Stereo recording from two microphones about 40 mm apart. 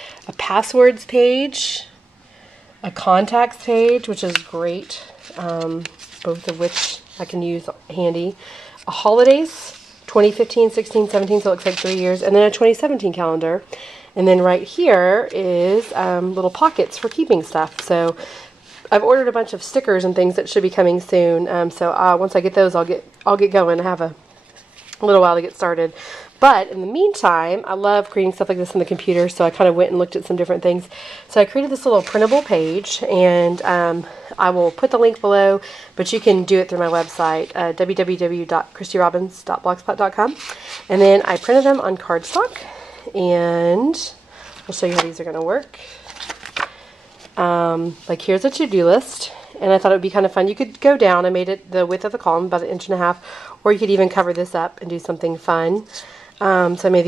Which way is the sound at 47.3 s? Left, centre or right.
Centre.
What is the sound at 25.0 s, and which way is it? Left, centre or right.
Speech, right.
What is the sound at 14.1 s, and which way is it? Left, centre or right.
Speech, centre.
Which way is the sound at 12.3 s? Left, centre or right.
Centre.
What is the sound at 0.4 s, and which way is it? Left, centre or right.
Speech, centre.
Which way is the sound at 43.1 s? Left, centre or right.
Centre.